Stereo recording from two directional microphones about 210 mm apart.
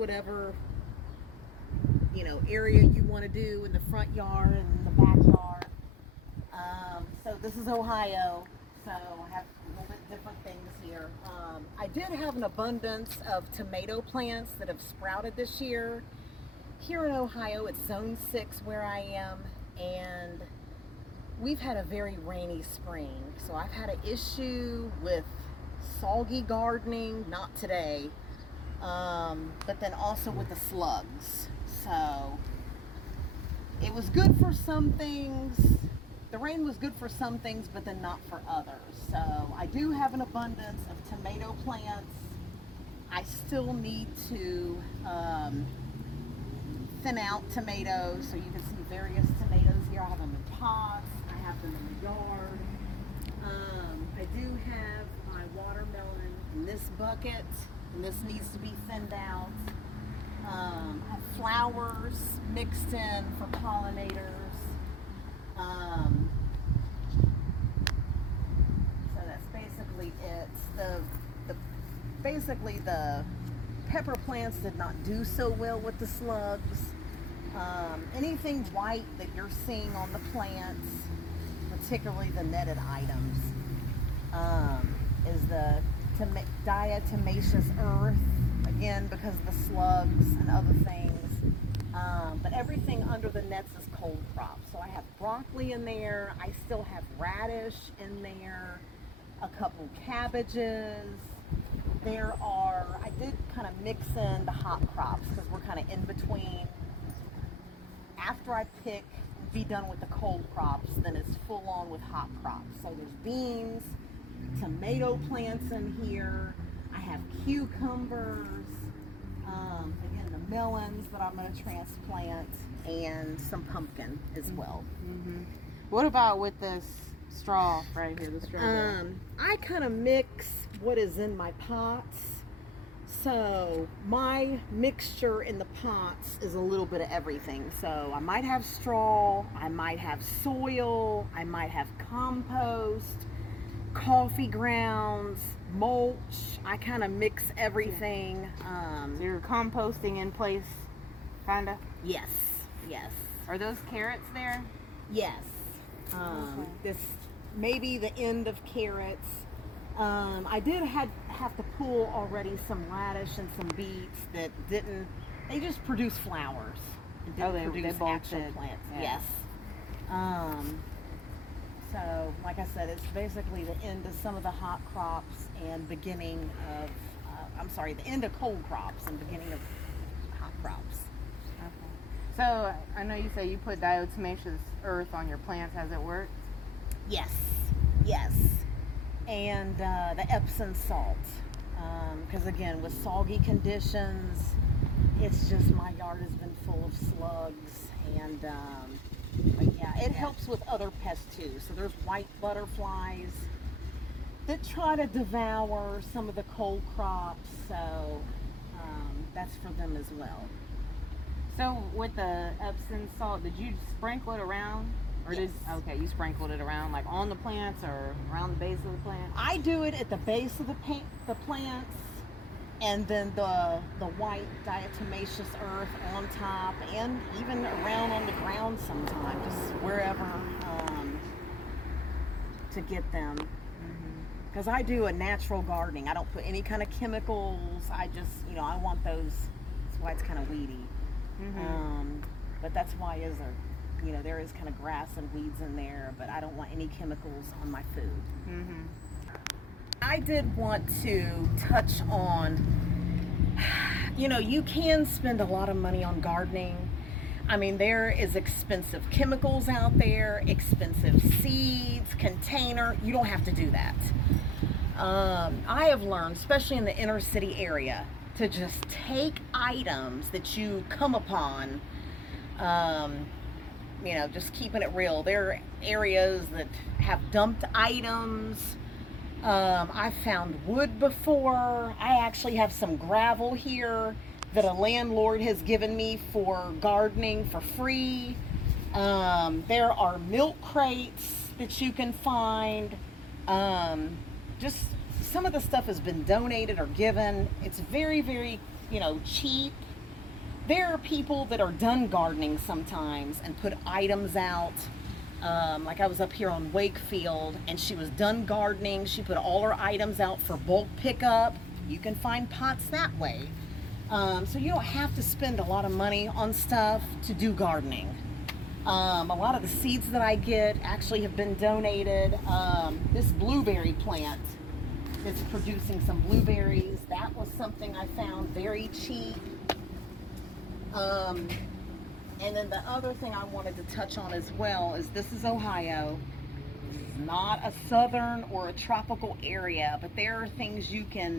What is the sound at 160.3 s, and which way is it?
Speech, 35° right (ahead or behind).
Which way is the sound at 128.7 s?
90° right.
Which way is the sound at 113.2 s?
25° right (ahead or behind).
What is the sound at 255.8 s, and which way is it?
Speech, 5° right (ahead or behind).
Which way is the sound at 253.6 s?
5° right (ahead or behind).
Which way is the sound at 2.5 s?
90° right.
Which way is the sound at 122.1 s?
15° right (ahead or behind).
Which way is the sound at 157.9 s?
40° right (ahead or behind).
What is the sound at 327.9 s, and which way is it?
A woman's voice, 5° right (ahead or behind).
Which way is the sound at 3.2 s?
70° right (ahead or behind).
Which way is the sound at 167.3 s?
10° right (ahead or behind).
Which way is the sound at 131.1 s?
55° right (ahead or behind).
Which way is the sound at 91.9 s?
5° right (ahead or behind).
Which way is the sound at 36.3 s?
5° right (ahead or behind).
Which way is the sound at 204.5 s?
Centre (ahead or behind).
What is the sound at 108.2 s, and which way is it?
Speech, 5° right (ahead or behind).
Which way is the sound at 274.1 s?
5° right (ahead or behind).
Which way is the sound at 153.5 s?
Centre (ahead or behind).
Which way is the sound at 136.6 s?
20° right (ahead or behind).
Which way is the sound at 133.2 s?
90° right.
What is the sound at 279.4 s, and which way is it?
A woman's voice, 5° right (ahead or behind).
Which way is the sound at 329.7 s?
15° left (ahead or behind).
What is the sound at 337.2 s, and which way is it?
Speech, 10° left (ahead or behind).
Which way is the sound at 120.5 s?
25° right (ahead or behind).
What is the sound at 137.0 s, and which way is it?
Speech, 5° right (ahead or behind).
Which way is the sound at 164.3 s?
5° left (ahead or behind).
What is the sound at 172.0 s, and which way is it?
Speech, 5° right (ahead or behind).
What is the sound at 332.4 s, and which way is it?
Speech, 10° left (ahead or behind).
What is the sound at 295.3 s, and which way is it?
Speech, 5° right (ahead or behind).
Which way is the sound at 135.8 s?
50° right (ahead or behind).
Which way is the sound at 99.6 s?
5° right (ahead or behind).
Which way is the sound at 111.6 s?
5° right (ahead or behind).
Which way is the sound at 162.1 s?
5° left (ahead or behind).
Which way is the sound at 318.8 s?
5° right (ahead or behind).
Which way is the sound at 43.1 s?
Centre (ahead or behind).